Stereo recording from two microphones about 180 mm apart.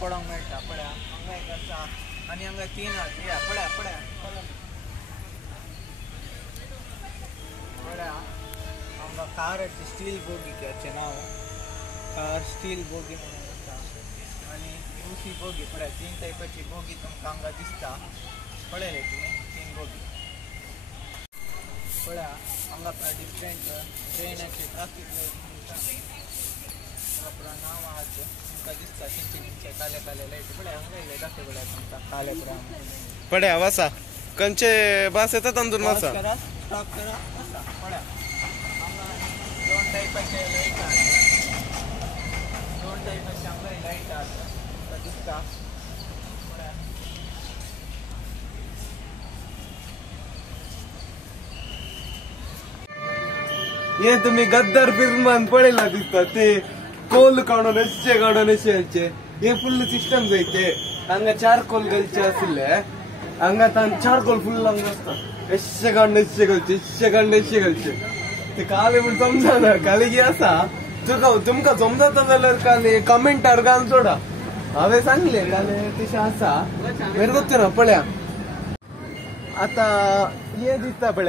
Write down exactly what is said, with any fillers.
पड़ा मेटा पड़ा अंगाई करता आणि अंगाई तीन आती या पड़ा पड़ा पड़ा अंगा कार स्टील बोगी के अच्छे ना कार स्टील बोगी आणि दूसरी बोगी पड़ा तीन टाइप ची बोगी तुमका अंगा दिसता पड़े रे तुम्ही तीन बोगी पड़ा अंगा पर डिफरेंट ट्रेन अच्छे ट्रैफिक अपना नाम आज उनका दिसता चिंची चिंचे काले काले लाइट पड़े अंगाई ले दाखे पड़े तुमका काले पड़ा पड़े आवासा कंचे बास येतात अंदून मासा करा स्टॉप करा असा पड़ा अंगा दोन टाइप चे लाइट दोन टाइप चे अंगाई लाइट आता उनका दिसता पड़ा ये तुम्ही गद्दार फिल्मान पडेला दिसता ते कोल काढून एचे काढून एचे ये फुल सिस्टम जायते हंगा चार कोल गलचे आसले हंगा तान चार कोल फुल हंगा असता एचे काढून एचे गलचे एचे काढून एचे गलचे ते काले पण समजाना काले की असा तुका तुमका समजता जाल्यार काले कमेंटार घाल सोडा हावे सांगले काले तशे आसा मेरे गोत्ते ना पळ्या आता ये दिसता पळ्या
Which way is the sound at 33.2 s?
Centre (ahead or behind).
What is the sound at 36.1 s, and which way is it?
Speech, 35° left (ahead or behind).